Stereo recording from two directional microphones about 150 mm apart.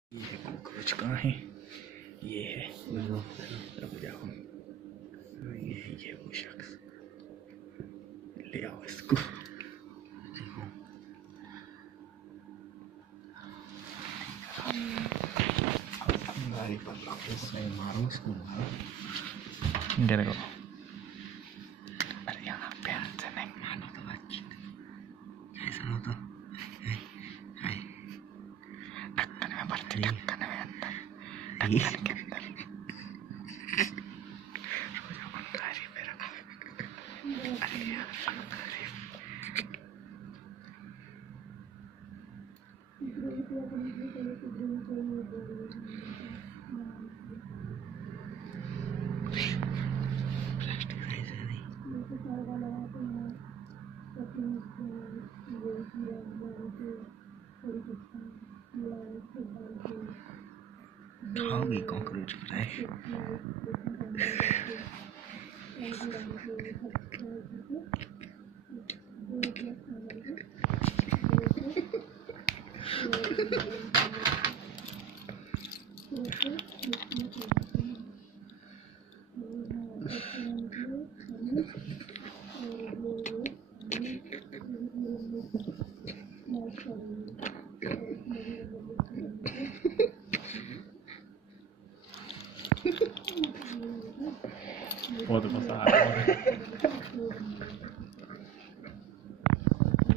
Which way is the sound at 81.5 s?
40° left (ahead or behind).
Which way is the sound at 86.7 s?
50° left (ahead or behind).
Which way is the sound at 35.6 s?
25° left (ahead or behind).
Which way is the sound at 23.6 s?
40° left (ahead or behind).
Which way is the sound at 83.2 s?
50° left (ahead or behind).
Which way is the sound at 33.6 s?
55° left (ahead or behind).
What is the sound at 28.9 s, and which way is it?
Whispering, 5° left (ahead or behind).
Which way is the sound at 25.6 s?
40° left (ahead or behind).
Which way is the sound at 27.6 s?
45° left (ahead or behind).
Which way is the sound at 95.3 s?
35° left (ahead or behind).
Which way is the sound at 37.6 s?
20° left (ahead or behind).